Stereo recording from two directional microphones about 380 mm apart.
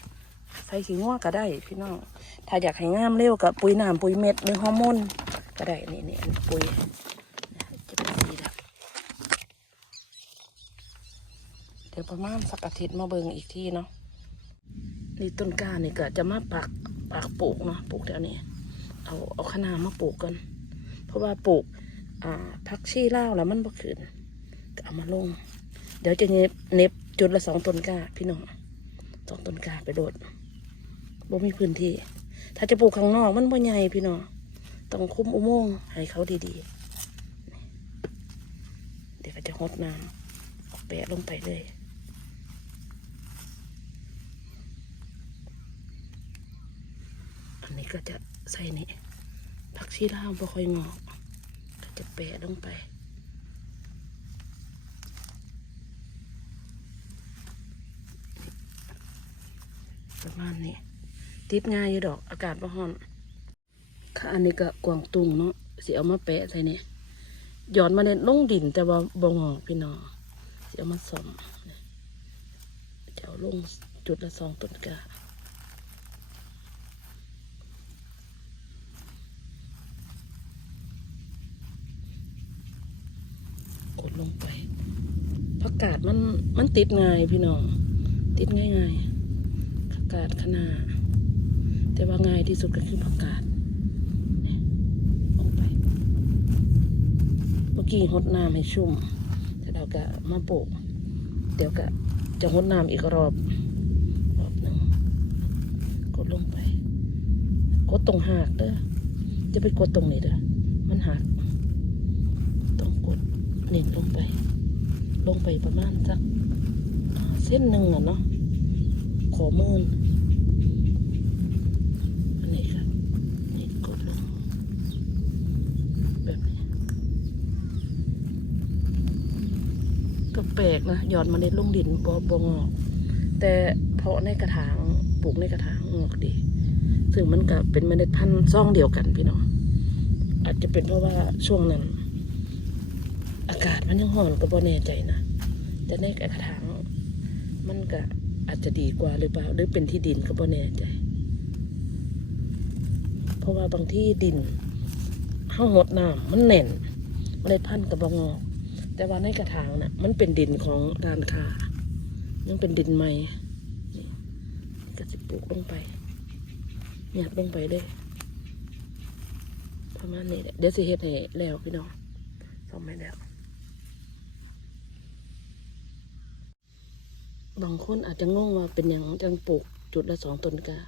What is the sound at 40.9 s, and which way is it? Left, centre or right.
Speech, centre.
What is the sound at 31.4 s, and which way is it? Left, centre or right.
Speech, centre.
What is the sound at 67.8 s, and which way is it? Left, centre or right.
Speech, centre.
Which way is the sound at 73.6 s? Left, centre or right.
Centre.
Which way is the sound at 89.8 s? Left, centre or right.
Centre.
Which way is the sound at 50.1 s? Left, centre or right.
Left.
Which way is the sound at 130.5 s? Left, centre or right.
Centre.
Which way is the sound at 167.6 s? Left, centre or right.
Left.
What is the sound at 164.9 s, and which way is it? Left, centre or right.
Speech, centre.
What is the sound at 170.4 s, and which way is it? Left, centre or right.
Speech, centre.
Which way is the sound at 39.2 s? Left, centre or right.
Centre.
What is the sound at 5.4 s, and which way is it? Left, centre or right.
Speech, centre.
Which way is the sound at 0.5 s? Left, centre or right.
Centre.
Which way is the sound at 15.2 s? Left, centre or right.
Centre.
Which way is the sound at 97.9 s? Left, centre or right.
Centre.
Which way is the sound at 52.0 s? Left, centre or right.
Centre.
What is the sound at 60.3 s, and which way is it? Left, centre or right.
Speech, centre.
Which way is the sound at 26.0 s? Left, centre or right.
Centre.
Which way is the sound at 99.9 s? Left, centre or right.
Centre.